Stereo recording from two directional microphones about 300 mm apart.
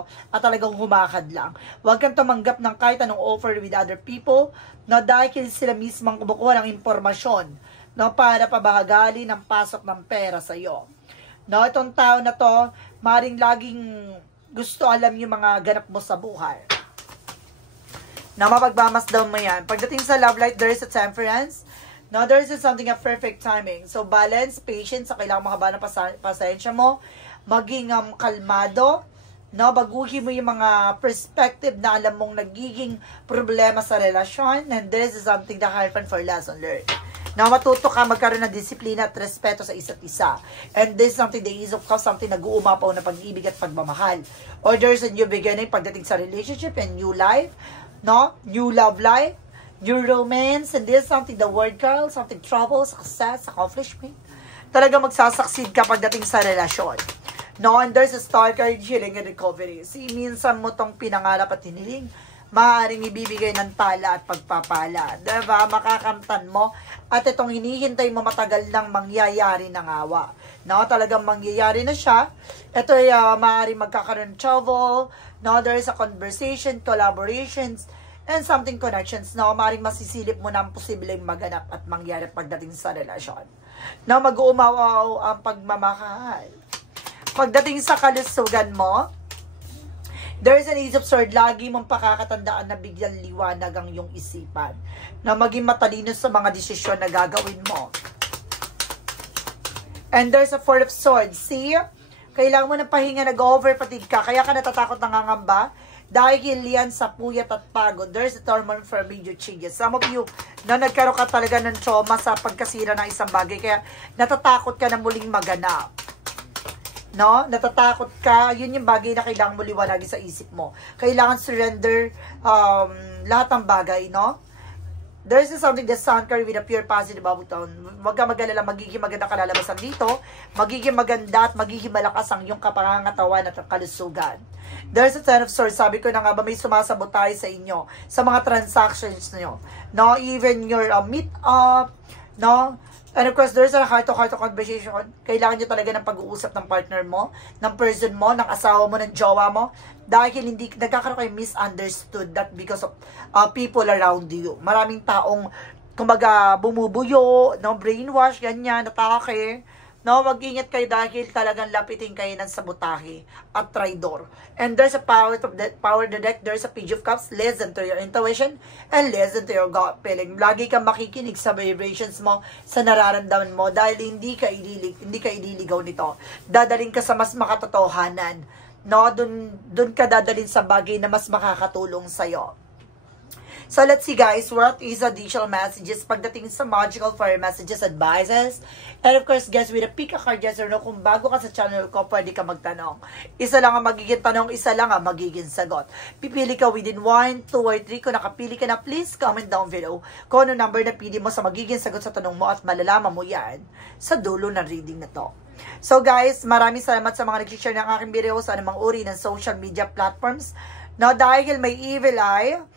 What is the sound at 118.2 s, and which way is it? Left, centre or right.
A woman's voice, centre.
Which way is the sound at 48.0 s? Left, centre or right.
Centre.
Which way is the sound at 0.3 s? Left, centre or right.
Centre.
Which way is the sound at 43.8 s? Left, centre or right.
Centre.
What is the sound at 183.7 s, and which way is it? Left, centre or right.
Speech, centre.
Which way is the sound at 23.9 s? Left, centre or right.
Centre.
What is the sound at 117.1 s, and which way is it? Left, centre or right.
A woman's voice, centre.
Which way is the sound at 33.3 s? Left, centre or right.
Centre.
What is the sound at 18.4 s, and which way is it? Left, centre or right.
A woman's voice, centre.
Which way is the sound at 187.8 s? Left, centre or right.
Centre.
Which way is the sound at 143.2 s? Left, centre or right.
Centre.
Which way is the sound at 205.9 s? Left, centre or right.
Centre.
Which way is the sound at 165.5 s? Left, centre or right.
Centre.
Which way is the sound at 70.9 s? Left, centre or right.
Centre.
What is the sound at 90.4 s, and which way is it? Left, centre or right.
A woman's voice, centre.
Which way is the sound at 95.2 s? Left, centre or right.
Centre.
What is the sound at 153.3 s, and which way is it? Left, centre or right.
A woman's voice, centre.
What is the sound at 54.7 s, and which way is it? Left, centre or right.
A woman's voice, centre.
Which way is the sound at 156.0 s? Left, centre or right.
Centre.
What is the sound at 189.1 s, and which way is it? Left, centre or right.
A woman's voice, centre.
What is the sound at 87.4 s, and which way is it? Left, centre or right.
Speech, centre.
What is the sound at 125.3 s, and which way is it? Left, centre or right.
A woman's voice, centre.